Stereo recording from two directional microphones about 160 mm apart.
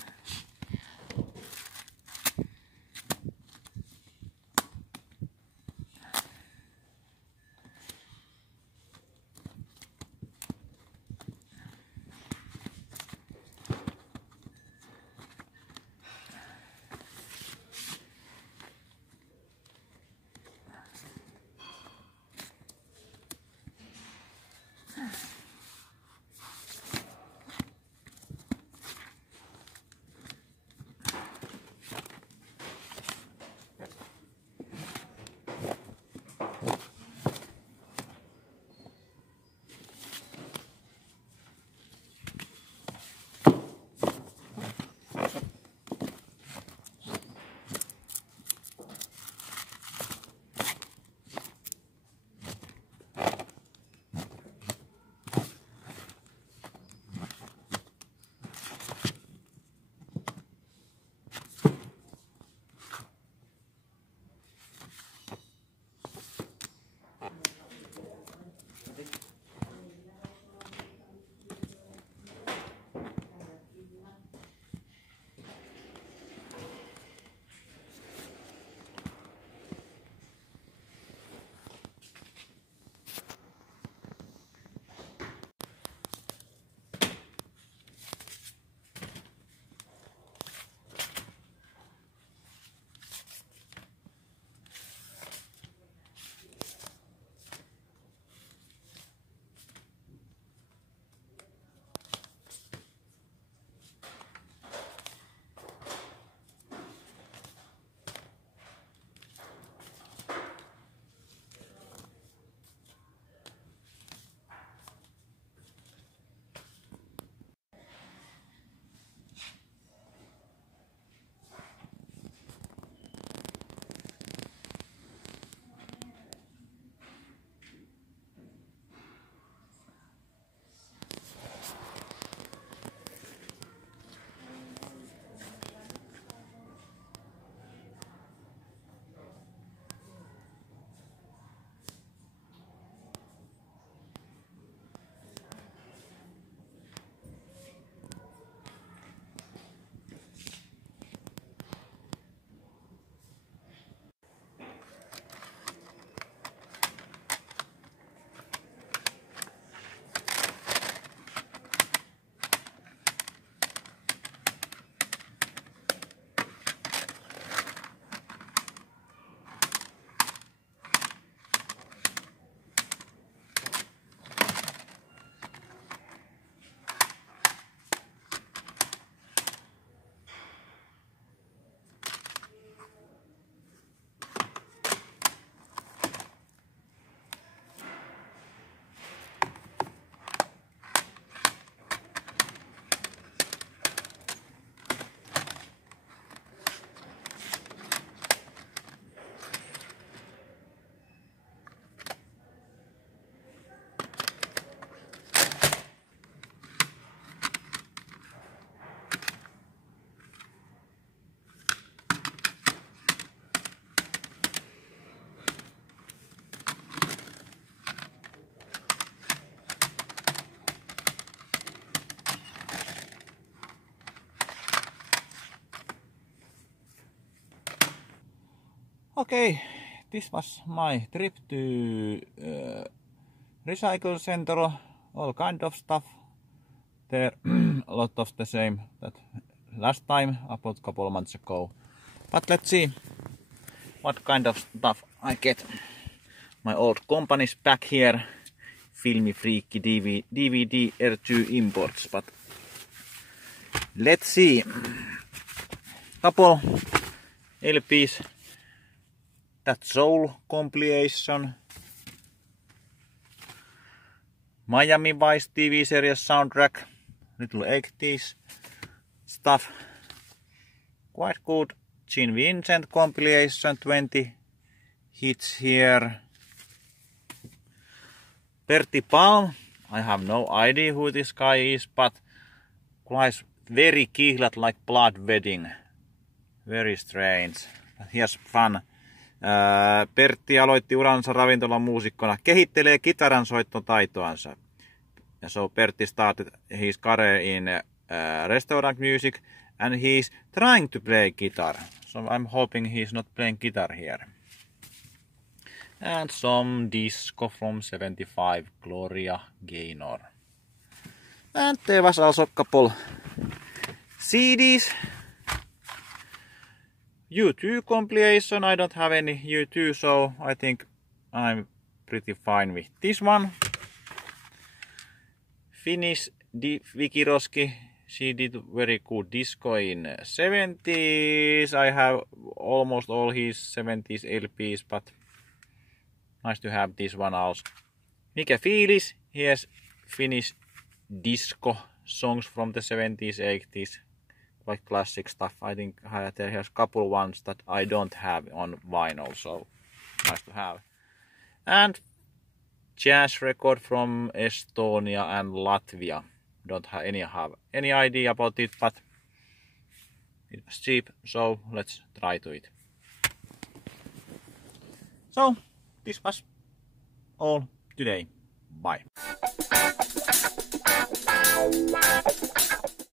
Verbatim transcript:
Okay, this was my trip to uh, recycle center. All kind of stuff there. A lot of the same that last time, about a couple of months ago. But let's see what kind of stuff I get. My old company's back here. Filmi Freaky D V D R two imports. But let's see. Couple L Ps. That Soul compilation, Miami Vice T V series soundtrack, little eighties stuff, quite good. Gene Vincent compilation, twenty hits here. Bertie Palm, I have no idea who this guy is, but quite very kihlat like Blood Wedding, very strange. But here's fun. Pertti aloitti uransa ravintolamuusikkona, kehittelee kitaransoittotaitoansa. So Pertti started his career in uh, restaurant music and he's trying to play guitar. So I'm hoping he's not playing guitar here. And some disco from seventy-five, Gloria Gaynor. And there was also a couple C Ds. U two compilation, I don't have any U two, so I think I'm pretty fine with this one. Finnish Vikiroski, she did very good disco in seventies. I have almost all his seventies L Ps, but nice to have this one also. Mikä fiilis? Here's Finnish disco songs from the seventies, eighties. Like classic stuff. I think there's a couple ones that I don't have on vinyl, so nice to have. And jazz record from Estonia and Latvia. Don't have any have any idea about it, but it was cheap, so let's try to it. So this was all today. Bye.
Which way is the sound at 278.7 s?
15° left (ahead or behind).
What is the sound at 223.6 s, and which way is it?
Computer keyboard, 10° left (ahead or behind).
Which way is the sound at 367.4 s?
10° left (ahead or behind).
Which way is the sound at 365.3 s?
10° left (ahead or behind).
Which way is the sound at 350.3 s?
10° left (ahead or behind).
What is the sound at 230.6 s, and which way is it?
Speech, 10° left (ahead or behind).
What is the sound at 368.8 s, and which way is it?
Music, 5° left (ahead or behind).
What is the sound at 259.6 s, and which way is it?
Speech, 15° left (ahead or behind).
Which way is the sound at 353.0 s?
10° left (ahead or behind).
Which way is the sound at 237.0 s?
10° left (ahead or behind).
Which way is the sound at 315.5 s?
5° left (ahead or behind).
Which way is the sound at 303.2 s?
10° left (ahead or behind).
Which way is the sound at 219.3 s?
Centre (ahead or behind).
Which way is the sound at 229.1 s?
10° left (ahead or behind).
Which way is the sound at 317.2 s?
10° left (ahead or behind).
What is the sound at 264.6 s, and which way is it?
Speech, 10° left (ahead or behind).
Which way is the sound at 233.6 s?
15° left (ahead or behind).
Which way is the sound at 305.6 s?
5° left (ahead or behind).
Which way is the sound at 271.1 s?
15° left (ahead or behind).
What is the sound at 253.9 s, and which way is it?
Speech, 15° left (ahead or behind).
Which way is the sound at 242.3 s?
60° left (ahead or behind).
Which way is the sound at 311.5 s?
30° left (ahead or behind).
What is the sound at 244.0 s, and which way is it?
Speech, 5° left (ahead or behind).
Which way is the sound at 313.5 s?
10° left (ahead or behind).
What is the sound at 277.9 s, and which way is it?
Snort, 10° left (ahead or behind).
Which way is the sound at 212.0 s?
Centre (ahead or behind).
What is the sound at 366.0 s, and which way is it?
Speech, 5° left (ahead or behind).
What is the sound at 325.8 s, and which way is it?
Speech, 5° left (ahead or behind).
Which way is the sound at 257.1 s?
10° left (ahead or behind).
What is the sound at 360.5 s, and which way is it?
Speech, 10° left (ahead or behind).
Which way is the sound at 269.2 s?
15° left (ahead or behind).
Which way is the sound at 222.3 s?
Centre (ahead or behind).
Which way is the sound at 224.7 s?
5° right (ahead or behind).